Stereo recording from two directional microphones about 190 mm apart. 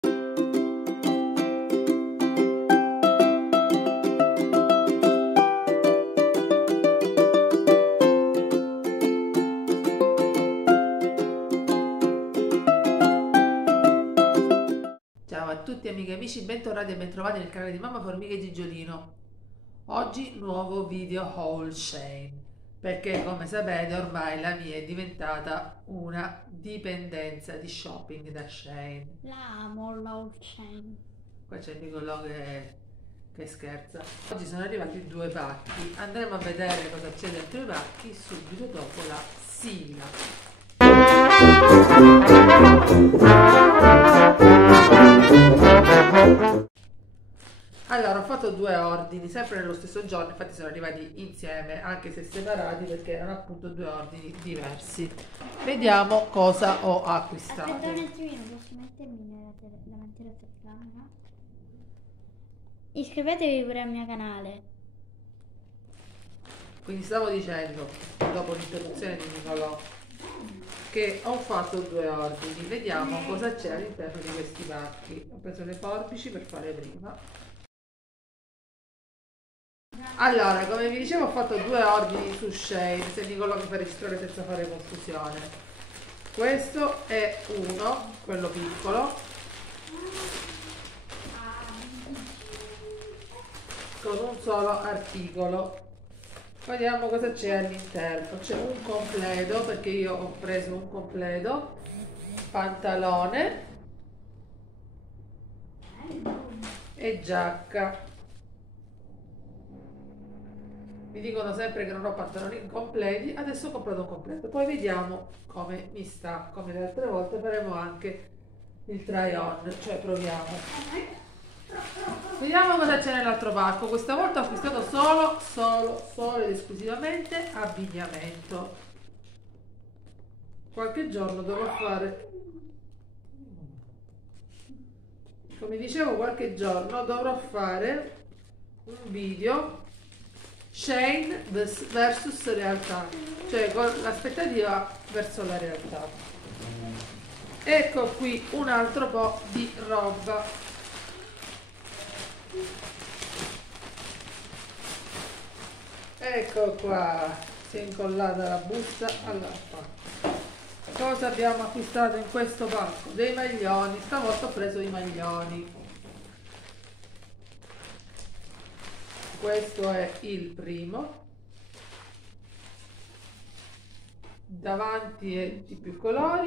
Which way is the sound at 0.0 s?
10° left (ahead or behind).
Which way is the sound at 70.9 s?
5° right (ahead or behind).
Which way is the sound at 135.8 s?
5° right (ahead or behind).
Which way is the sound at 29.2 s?
35° left (ahead or behind).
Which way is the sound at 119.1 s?
15° right (ahead or behind).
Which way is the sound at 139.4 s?
5° right (ahead or behind).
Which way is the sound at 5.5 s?
Centre (ahead or behind).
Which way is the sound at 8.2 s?
15° left (ahead or behind).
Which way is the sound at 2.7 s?
15° left (ahead or behind).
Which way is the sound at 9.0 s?
45° left (ahead or behind).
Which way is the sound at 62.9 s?
30° left (ahead or behind).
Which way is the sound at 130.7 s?
5° right (ahead or behind).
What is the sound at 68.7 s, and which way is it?
Speech, 10° right (ahead or behind).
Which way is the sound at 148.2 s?
5° right (ahead or behind).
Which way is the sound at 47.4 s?
10° right (ahead or behind).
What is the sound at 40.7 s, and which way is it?
Brass instrument, centre (ahead or behind).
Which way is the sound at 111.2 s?
Centre (ahead or behind).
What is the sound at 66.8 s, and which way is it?
Speech, centre (ahead or behind).